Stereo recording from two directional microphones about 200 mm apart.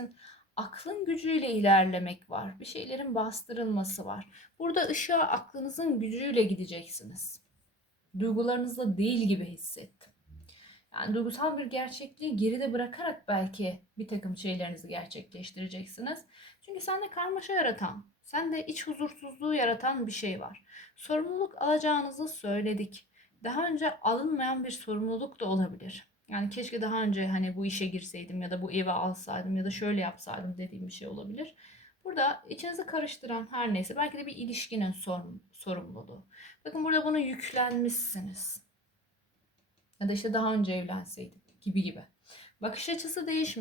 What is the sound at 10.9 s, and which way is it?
A woman's voice, 25° left (ahead or behind).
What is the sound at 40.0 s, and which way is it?
A woman's voice, 25° left (ahead or behind).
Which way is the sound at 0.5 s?
30° left (ahead or behind).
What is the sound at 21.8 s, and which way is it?
A woman's voice, 35° left (ahead or behind).